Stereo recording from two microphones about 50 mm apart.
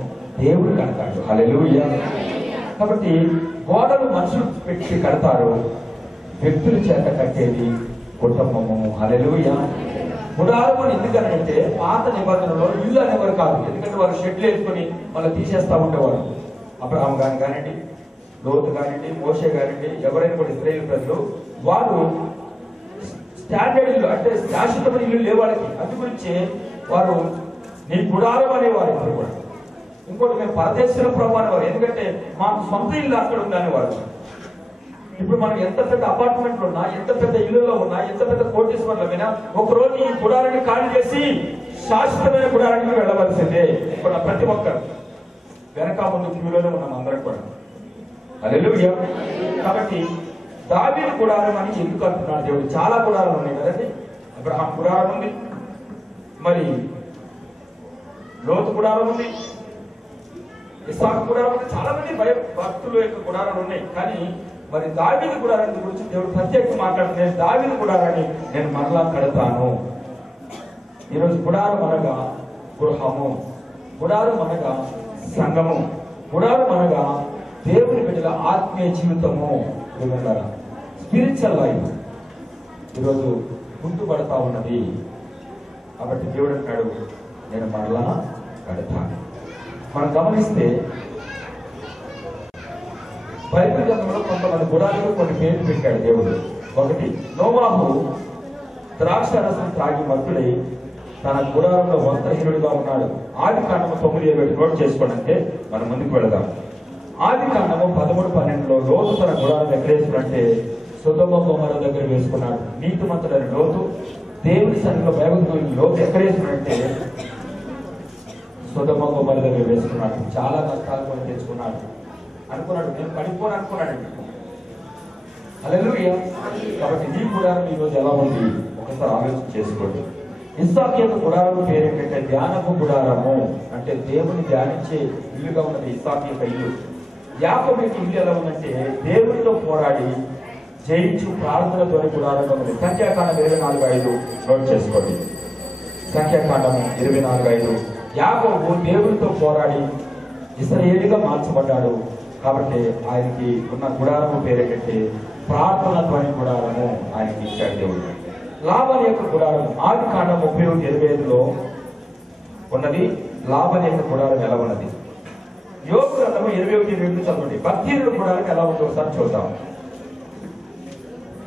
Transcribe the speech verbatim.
దేవుడు కడతాడు. హల్లెలూయా. కాబట్టి గోడలు మనుషులు పెట్టి కడతారు, వ్యక్తుల చేత కట్టేది కుటుంబము. హల్లెలూయా. గుడారము ఎందుకనంటే పాత నిబంధనలో ఇల్లు అనేవారు కాదు. ఎందుకంటే వాళ్ళు షెడ్లు వేసుకొని వాళ్ళు తీసేస్తా ఉండేవారు. అబ్రహాం గాని కానివ్వండి, లోతు కానివ్వండి, మోషే కానివ్వండి, ఎవరైనా కూడా ఇశ్రాయేలు ప్రజలు వారు స్టాండర్డ్ ఇల్లు అంటే శాశ్వతమైన ఇల్లు లేవు వాళ్ళకి. అందుగురించి వారు నీ గుడారం అనేవారు ఇప్పుడు కూడా. ఇంకోటి మేము పరదేశంలో ప్రభు అనేవారు, ఎందుకంటే మాకు సొంత ఇల్లు అక్కడ ఉందనేవారు. ఇప్పుడు మనం ఎంత పెద్ద అపార్ట్మెంట్లు ఉన్నా, ఎంత పెద్ద ఇల్లులో ఉన్నా, ఎంత పెద్ద కోటీశ్వర్లమైనా ఒకరోజు ఈ గుడారాన్ని ఖాళీ చేసి శాశ్వతమైన గుడారానికి వెళ్ళవలసిందే. ఇప్పుడు ప్రతి ఒక్కరు వెనక ముందు క్యూలోనే ఉన్నాం అందరం కూడా. హల్లెలూయా. కాబట్టి దావీదు గుడారం అని ఎందుకు అంటున్నాడు దేవుడు? చాలా గుడారాలు ఉన్నాయి కదండి. అబ్రహాం గుడారం ఉంది, మరి లోతు గుడారం ఉంది, ఇస్సాకు గుడారం ఉంది, చాలా మంది భయ భక్తుల యొక్క గుడారాలు ఉన్నాయి. కానీ మరి దావీదు గుడారాన్ని గురించి దేవుడు ప్రత్యేకంగా మాట్లాడుతున్నాడు. దావీదు గుడారాన్ని నేను మరలా కడతాను. ఈరోజు గుడారం అనగా గృహము, గుడారం అనగా సంఘము, గుడారం అనగా దేవుని బిడ్డల ఆత్మీయ జీవితము, స్పిరిచువల్ లైఫ్ ఈరోజు గుర్తుపడతా ఉన్నది. కాబట్టి దేవుడు అంటాడు నేను మరలా కడతాను. మనం గమనిస్తే బైబిల్ గ్రంథంలో కొంతమంది గుడాలకు కొన్ని పేర్లు పెట్టాడు దేవుడు. ఒకటి, నోవాహు ద్రాక్ష రసం త్రాగి మత్తుడై తన గుడారంలో వస్త్రహీనుడిగా ఉన్నాడు. ఆది కాండము తొమ్మిది ఇరవై నోట్ చేసుకోవాలంటే మనం ముందుకు వెళదాం. ఆది కాండము పదమూడు పన్నెండులో లోతు తన గుడారం ఎక్కడ వేసుకున్నంటే సొదొమ గొమొర్రా దగ్గర వేసుకున్నాడు. నీతిమంతుడైన లోతు దేవుని సన్నిధిలో భయభక్తులు లోతు ఎక్కడ వేసుకున్నంటే సొదొమ గొమొర్రా దగ్గర వేసుకున్నాడు. చాలా కష్టాలు కొని తెచ్చుకున్నాడు. అనుకున్నాడు నేను పడిపోను అనుకున్నాడు. హల్లెలూయా. కాబట్టి నీ గుడారం ఈరోజు ఎలా ఉంది ఒకసారి ఆలోచన చేసుకోండి. ఇస్సాకు యొక్క గుడారం పేరు ఏంటంటే ధ్యానపు గుడారము, అంటే దేవుని ధ్యానించే ఇల్లుగా ఉన్నది ఇస్సాకు యొక్క ఇల్లు. యాకోబు యొక్క ఇల్లు ఎలా ఉందంటే దేవునితో పోరాడి జయించు ప్రార్థనతో గుడారంగా ఉంది. సంఖ్యాకాండం ఇరవై నాలుగు ఐదు నోట్ చేసుకోండి. సంఖ్యాకాండము ఇరవై నాలుగు ఐదు యాకోబు దేవునితో పోరాడి ఇశ్రాయేలుగా మార్చబడ్డాడు. కాబట్టి ఆయనకి ఉన్న గుడారము పేరేంటంటే ప్రార్థన ధ్వని గుడారము ఆయనకి ఇచ్చాడు దేవుడు. లాబాను యొక్క గుడారం ఆది కాండం ముప్పై ఒకటి ఇరవై ఐదులో ఉన్నది. లాబాను యొక్క గుడారం ఎలా ఉన్నది? యోబు గ్రంథము ఇరవై ఒకటి ఇరవై ఎనిమిది చదవండి. భక్తిహీనుల గుడారం ఎలా ఉందో ఒకసారి చూద్దాం.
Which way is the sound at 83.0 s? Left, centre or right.
Centre.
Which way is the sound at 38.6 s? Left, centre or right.
Centre.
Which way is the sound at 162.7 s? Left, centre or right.
Centre.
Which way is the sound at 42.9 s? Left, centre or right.
Centre.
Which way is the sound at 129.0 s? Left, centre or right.
Centre.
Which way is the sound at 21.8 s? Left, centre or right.
Centre.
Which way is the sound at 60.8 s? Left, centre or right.
Centre.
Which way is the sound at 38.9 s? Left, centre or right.
Centre.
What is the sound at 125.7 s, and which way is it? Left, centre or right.
A man's voice, centre.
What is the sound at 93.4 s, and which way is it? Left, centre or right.
A man's voice, centre.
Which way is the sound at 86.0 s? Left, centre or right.
Centre.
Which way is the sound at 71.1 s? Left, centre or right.
Centre.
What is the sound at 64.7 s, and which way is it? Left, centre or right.
A man's voice, centre.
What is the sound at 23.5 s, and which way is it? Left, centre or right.
A man's voice, centre.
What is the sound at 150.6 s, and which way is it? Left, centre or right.
A man's voice, centre.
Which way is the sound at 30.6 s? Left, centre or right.
Centre.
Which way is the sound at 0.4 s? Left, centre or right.
Centre.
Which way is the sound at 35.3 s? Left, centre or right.
Centre.